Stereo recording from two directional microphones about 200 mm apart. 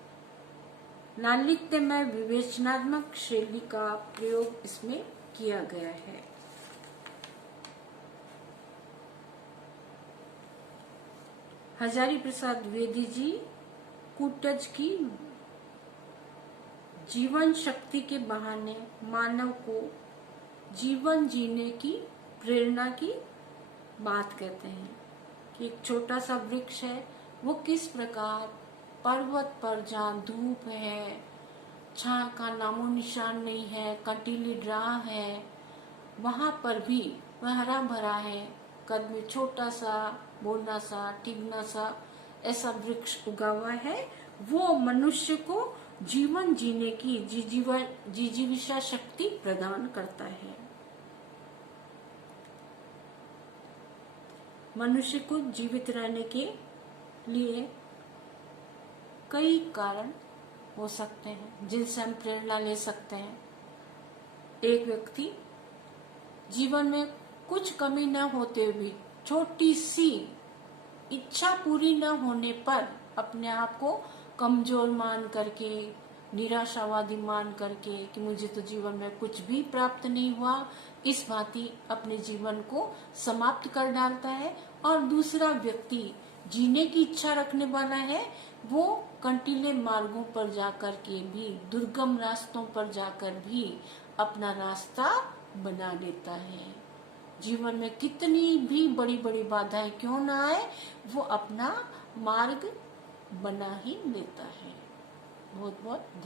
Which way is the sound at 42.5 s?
20° left (ahead or behind).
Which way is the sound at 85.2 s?
20° left (ahead or behind).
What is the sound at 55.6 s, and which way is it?
A woman's voice, 15° left (ahead or behind).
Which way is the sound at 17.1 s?
15° left (ahead or behind).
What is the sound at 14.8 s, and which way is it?
A woman's voice, 15° left (ahead or behind).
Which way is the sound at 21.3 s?
20° left (ahead or behind).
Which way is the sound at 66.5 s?
20° left (ahead or behind).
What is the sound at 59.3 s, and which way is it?
A woman's voice, 20° left (ahead or behind).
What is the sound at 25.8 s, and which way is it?
A woman's voice, 15° left (ahead or behind).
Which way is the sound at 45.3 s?
15° left (ahead or behind).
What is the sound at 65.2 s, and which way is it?
A woman's voice, 20° left (ahead or behind).